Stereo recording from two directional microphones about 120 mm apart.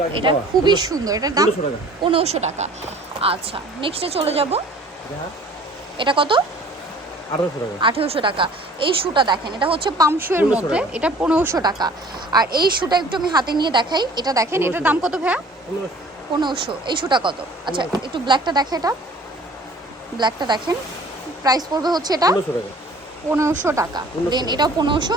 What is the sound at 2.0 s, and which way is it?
Speech, 55° right (ahead or behind).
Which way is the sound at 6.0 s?
45° right (ahead or behind).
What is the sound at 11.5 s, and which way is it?
A woman's voice, 35° right (ahead or behind).